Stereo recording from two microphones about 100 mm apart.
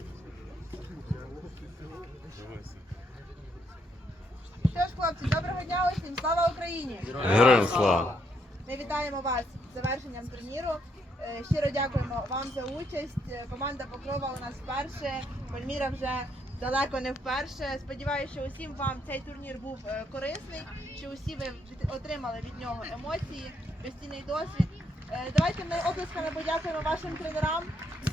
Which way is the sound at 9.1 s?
35° right (ahead or behind).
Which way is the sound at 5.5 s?
20° right (ahead or behind).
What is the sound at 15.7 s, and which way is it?
A woman's voice, 15° right (ahead or behind).